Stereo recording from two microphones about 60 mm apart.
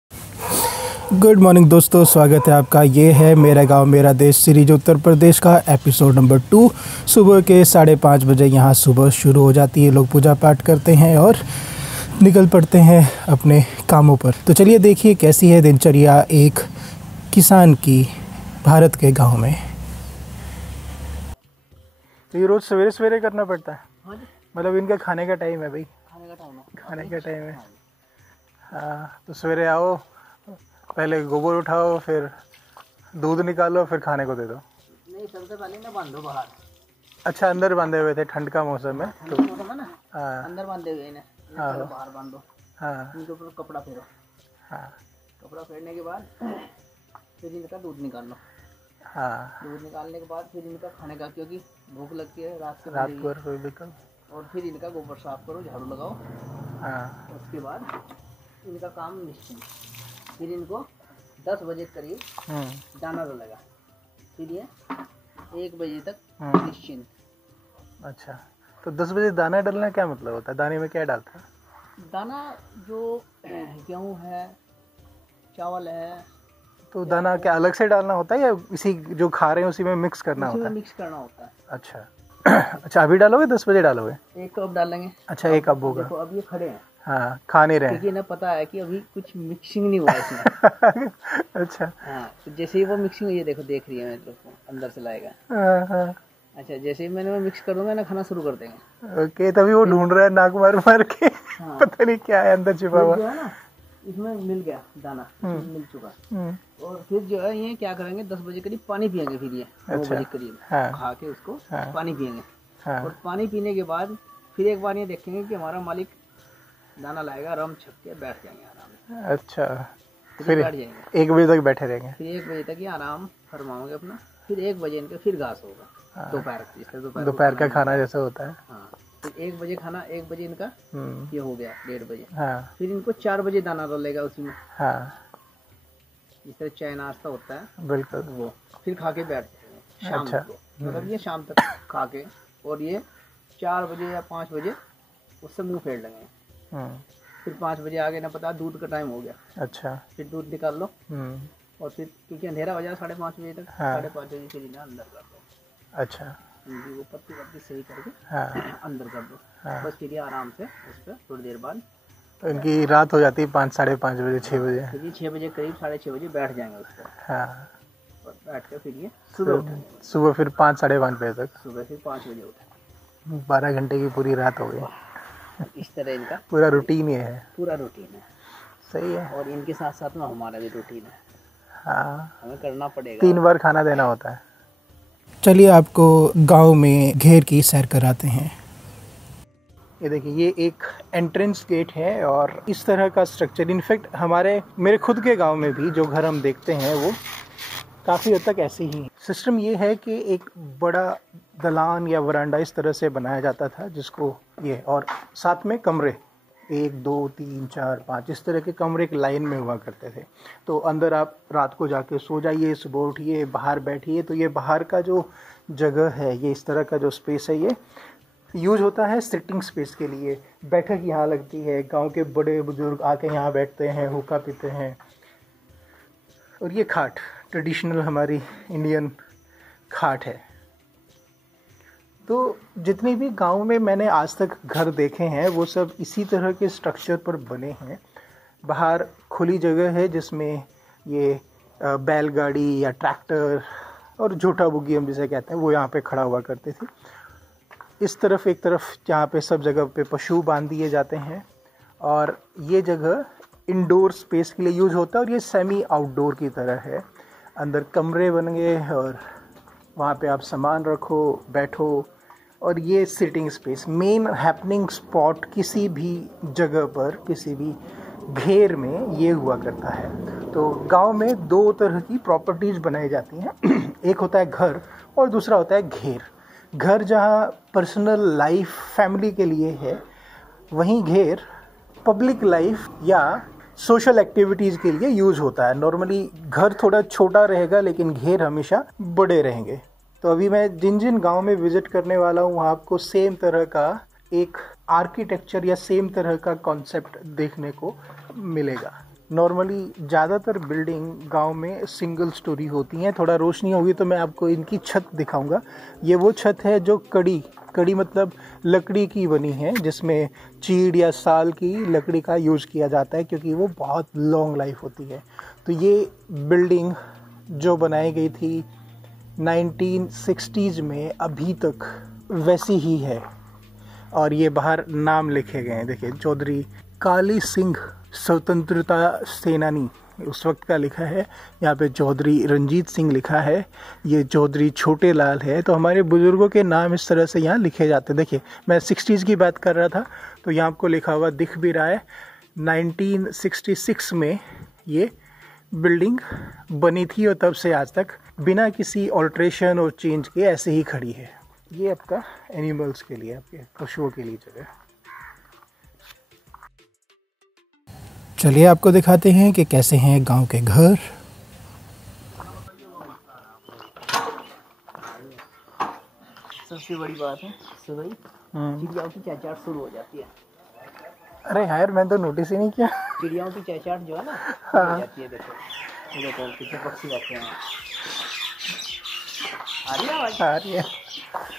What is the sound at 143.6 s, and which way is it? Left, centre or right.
Speech, centre.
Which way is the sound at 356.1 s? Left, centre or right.
Centre.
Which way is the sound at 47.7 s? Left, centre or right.
Centre.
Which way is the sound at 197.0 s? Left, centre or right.
Centre.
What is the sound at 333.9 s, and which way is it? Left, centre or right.
Speech, centre.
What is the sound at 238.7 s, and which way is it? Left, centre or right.
Speech, centre.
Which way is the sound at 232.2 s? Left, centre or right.
Centre.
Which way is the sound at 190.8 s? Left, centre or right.
Centre.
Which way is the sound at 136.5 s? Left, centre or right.
Centre.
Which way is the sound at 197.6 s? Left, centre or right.
Centre.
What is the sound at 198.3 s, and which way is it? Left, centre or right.
Speech, centre.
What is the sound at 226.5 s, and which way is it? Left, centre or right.
Speech, centre.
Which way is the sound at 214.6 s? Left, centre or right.
Centre.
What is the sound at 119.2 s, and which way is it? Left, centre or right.
Speech, centre.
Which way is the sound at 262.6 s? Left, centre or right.
Centre.